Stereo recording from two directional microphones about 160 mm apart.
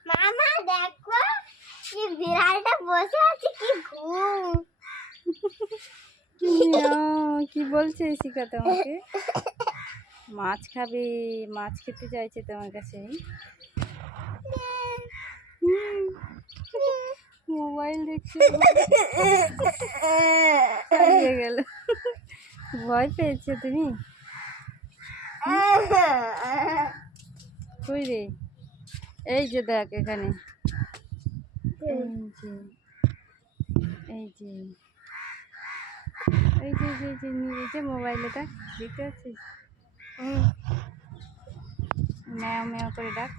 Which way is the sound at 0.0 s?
30° left (ahead or behind).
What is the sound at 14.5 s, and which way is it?
Child singing, 55° right (ahead or behind).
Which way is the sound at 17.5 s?
5° right (ahead or behind).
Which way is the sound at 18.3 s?
85° right.